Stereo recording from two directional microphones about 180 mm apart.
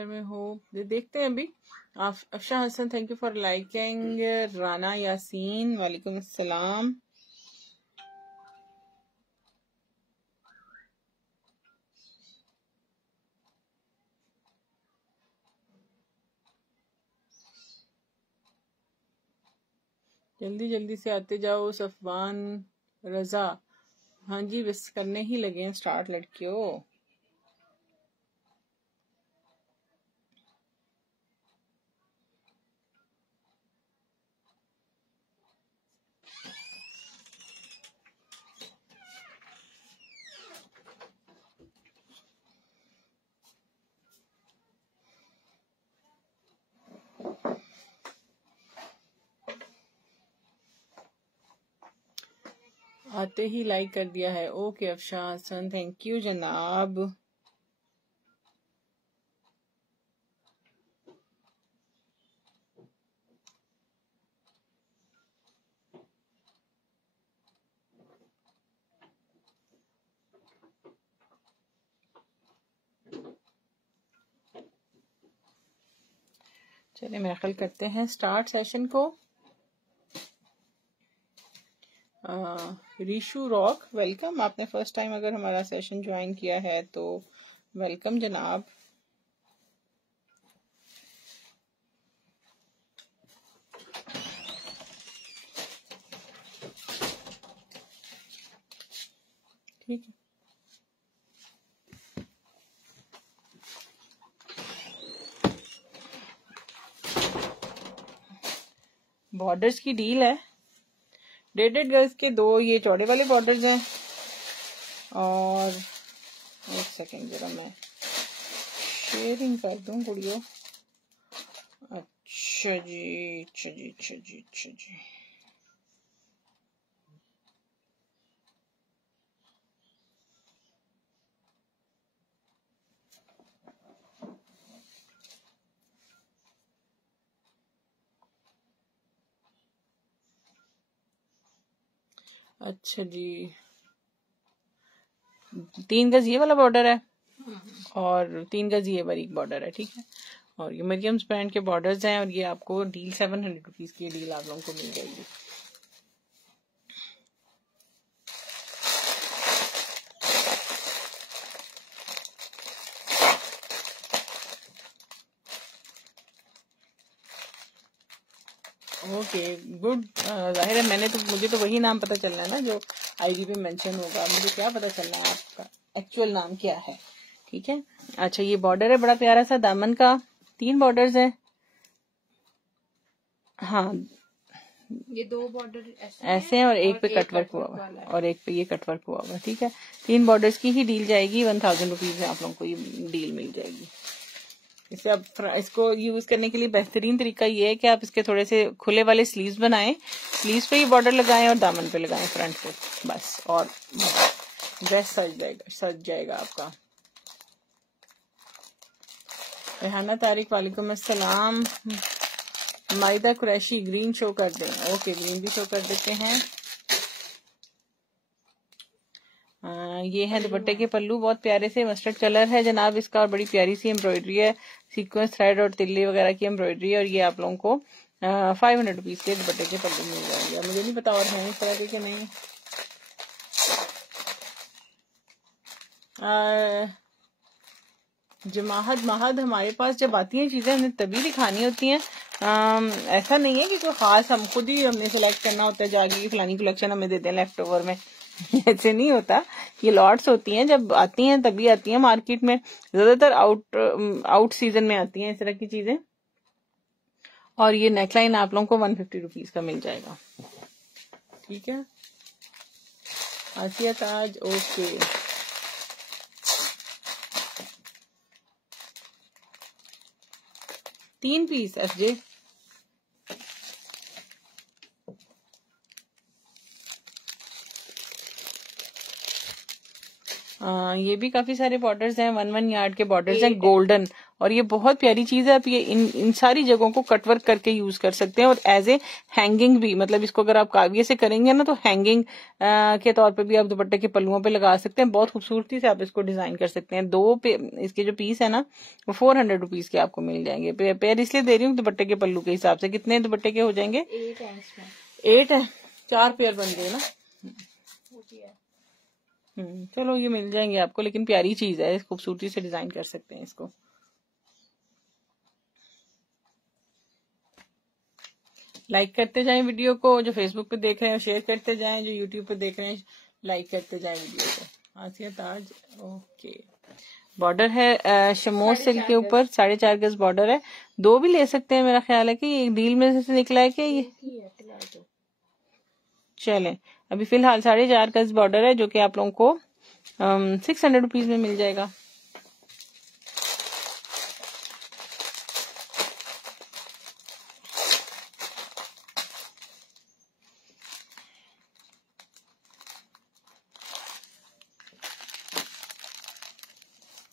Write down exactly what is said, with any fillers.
में हो, देखते हैं अभी। Afsha Hasan thank you for liking. Rana Yasin वालेकुम अस्सलाम। जल्दी जल्दी से आते जाओ। सफवान रजा, हाँ जी बस करने ही लगे हैं स्टार्ट लड़कियों। आते ही लाइक कर दिया है। Okay Afsha Hasan thank you जनाब। चलिए मेरा ख्याल करते हैं स्टार्ट सेशन को। रिशु रॉक वेलकम, आपने फर्स्ट टाइम अगर हमारा सेशन ज्वाइन किया है तो वेलकम जनाब। ठीक है, बॉर्डर्स की डील है। डेडेड गर्ल्स के दो ये चौड़े वाले बॉर्डर्स हैं और एक सेकेंड जरा मैं शेयरिंग कर दूं गुड़ियों। अच्छा जी अच्छा जी अच्छा जी अच्छा जी अच्छा जी। तीन गज ये वाला बॉर्डर है और तीन गज ये बारीक बॉर्डर है, ठीक है। और ये मरियम्स ब्रांड के बॉर्डर्स हैं और ये आपको डील सेवन हंड्रेड रुपीज की डील आप लोगों को मिल जाएगी। Okay good. जाहिर है मैंने तो मुझे तो वही नाम पता चलना है ना जो आईडी पे मेंशन होगा। मुझे क्या पता चलना है आपका एक्चुअल नाम क्या है, ठीक है। अच्छा ये बॉर्डर है बड़ा प्यारा सा दामन का, तीन बॉर्डर्स हैं। हाँ ये दो बॉर्डर ऐसे, ऐसे हैं और एक पे कटवर्क हुआ हुआ और एक पे ये कटवर्क हुआ हुआ। ठीक है, तीन बॉर्डर्स की ही डील जाएगी। वन थाउजेंड रुपीज में आप लोगों को ये डील मिल जाएगी। इससे अब इसको यूज करने के लिए बेहतरीन तरीका ये है कि आप इसके थोड़े से खुले वाले स्लीव्स बनाएं, स्लीव्स पे ही बॉर्डर लगाएं और दामन पे लगाएं फ्रंट पे, बस, और ड्रेस सज जाएगा सज जाएगा आपका। रेहाना तारिक वालेकुम अस्सलाम। माइदा कुरैशी ग्रीन शो कर दें। ओके, ग्रीन भी शो कर देते हैं। आ, ये है दुपट्टे के पल्लू, बहुत प्यारे से मस्टर्ड कलर है जनाब इसका, और बड़ी प्यारी सी एम्ब्रॉयडरी है, सीक्वेंस थ्रेड और तिल्ली वगैरह की एम्ब्रॉयडरी है। और ये आप लोगों को फाइव हंड्रेड रुपीज के दुपट्टे के पल्लू मिल जाएंगे। मुझे नहीं पता और है इस तरह के कि नहीं। आ, जमाहत महद हमारे पास जब आती हैं चीजें हमें तभी दिखानी होती हैं। आम, ऐसा नहीं है कि कोई खास हम खुद ही हमने सिलेक्ट करना होता है जाके कि फलानी कलेक्शन हमें दे दें लेफ्ट ओवर में। ऐसे नहीं होता, ये लॉट्स होती हैं, जब आती हैं तभी आती हैं मार्केट में। ज्यादातर आउट आउट सीजन में आती हैं इस तरह की चीजें। और ये नेकलाइन आप लोगों को वन फिफ्टी रुपीज का मिल जाएगा। ठीक है, आसिया ताज। ओके, तीन पीस एफ जे। आ, ये भी काफी सारे बॉर्डर्स हैं, वन वन यार्ड के बॉर्डर्स हैं, गोल्डन। और ये बहुत प्यारी चीज है। आप ये इन इन सारी जगहों को कटवर्क करके यूज कर सकते हैं और एज ए हैंगिंग भी, मतलब इसको अगर आप काविये से करेंगे ना तो हैंगिंग के तौर पे भी आप दुपट्टे के पल्लुओं पे लगा सकते हैं। बहुत खूबसूरती से आप इसको डिजाइन कर सकते हैं। दो पे इसके जो पीस है ना वो फोर हंड्रेड रुपीज के आपको मिल जाएंगे। पे, पेयर इसलिए दे रही हूँ दुपट्टे के पल्लू के हिसाब से। कितने दुपट्टे के हो जाएंगे? एट है, चार पेयर बन गए ना। हम्म चलो ये मिल जाएंगे आपको, लेकिन प्यारी चीज है, खूबसूरती से डिजाइन कर सकते हैं इसको। लाइक करते जाएं वीडियो को, जो फेसबुक पे देख रहे हैं शेयर करते जाएं, जो यूट्यूब पे देख रहे हैं लाइक करते जाएं वीडियो को। आसिया ताज। ओके, बॉर्डर है शमोज सिल्क के ऊपर, साढ़े चार गज बॉर्डर है। दो भी ले सकते हैं, मेरा ख्याल है कि ये डील में से निकला है कि ये चलें। अभी फिलहाल साढ़े चार गज बॉर्डर है जो कि आप लोगों को सिक्स हंड्रेड रुपीज में मिल जाएगा।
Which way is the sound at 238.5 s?
20° right (ahead or behind).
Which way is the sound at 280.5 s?
15° right (ahead or behind).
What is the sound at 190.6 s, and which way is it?
Speech, centre (ahead or behind).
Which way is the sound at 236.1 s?
20° right (ahead or behind).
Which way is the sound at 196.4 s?
15° right (ahead or behind).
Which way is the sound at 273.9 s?
25° right (ahead or behind).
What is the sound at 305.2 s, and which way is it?
Speech, 10° right (ahead or behind).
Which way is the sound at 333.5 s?
Centre (ahead or behind).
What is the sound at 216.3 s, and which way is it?
Crumpling, 60° right (ahead or behind).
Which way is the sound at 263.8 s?
20° right (ahead or behind).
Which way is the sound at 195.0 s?
20° right (ahead or behind).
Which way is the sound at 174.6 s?
20° right (ahead or behind).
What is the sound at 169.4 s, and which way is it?
Speech, 15° right (ahead or behind).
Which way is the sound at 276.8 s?
25° right (ahead or behind).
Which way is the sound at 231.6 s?
20° right (ahead or behind).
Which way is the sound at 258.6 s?
15° left (ahead or behind).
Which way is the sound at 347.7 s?
20° left (ahead or behind).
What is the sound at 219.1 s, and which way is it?
Speech, 10° right (ahead or behind).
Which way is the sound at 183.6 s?
5° left (ahead or behind).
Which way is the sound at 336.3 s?
Centre (ahead or behind).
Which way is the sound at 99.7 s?
25° right (ahead or behind).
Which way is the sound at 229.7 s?
15° right (ahead or behind).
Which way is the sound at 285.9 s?
10° left (ahead or behind).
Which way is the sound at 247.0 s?
10° right (ahead or behind).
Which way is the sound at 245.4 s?
35° right (ahead or behind).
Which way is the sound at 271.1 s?
20° right (ahead or behind).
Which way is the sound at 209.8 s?
15° right (ahead or behind).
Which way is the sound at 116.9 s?
20° right (ahead or behind).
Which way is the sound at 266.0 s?
20° left (ahead or behind).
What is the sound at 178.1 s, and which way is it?
Speech, 5° right (ahead or behind).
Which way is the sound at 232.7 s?
15° left (ahead or behind).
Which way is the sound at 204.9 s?
15° right (ahead or behind).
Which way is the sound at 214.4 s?
20° right (ahead or behind).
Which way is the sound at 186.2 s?
5° left (ahead or behind).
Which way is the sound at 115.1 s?
25° right (ahead or behind).